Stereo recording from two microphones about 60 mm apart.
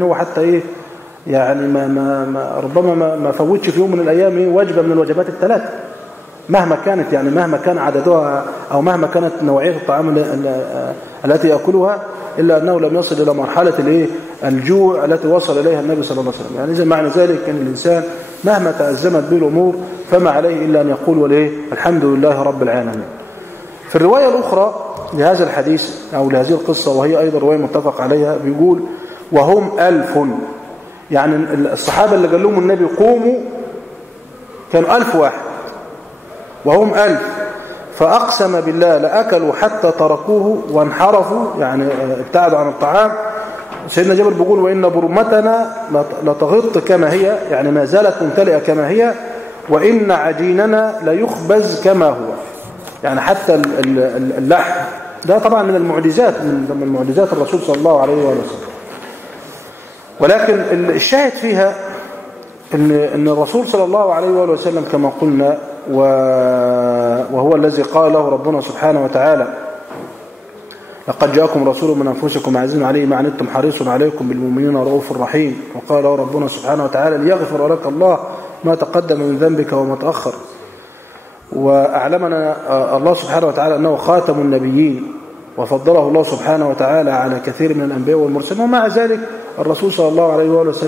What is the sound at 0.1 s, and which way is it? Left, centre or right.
A man's voice, right.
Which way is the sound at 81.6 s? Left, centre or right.
Right.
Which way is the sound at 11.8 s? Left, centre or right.
Right.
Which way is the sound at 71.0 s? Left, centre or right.
Right.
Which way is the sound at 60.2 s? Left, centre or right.
Right.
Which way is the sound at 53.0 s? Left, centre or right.
Right.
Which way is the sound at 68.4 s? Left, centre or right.
Right.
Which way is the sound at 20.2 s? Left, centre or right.
Right.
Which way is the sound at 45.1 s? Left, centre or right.
Right.